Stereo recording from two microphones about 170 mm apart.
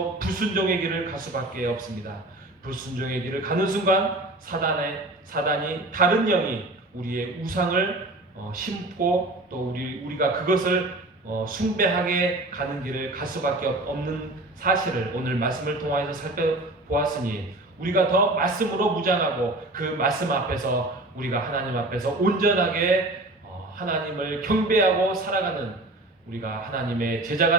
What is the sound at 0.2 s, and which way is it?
A man's voice, 55° right (ahead or behind).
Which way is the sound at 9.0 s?
55° right (ahead or behind).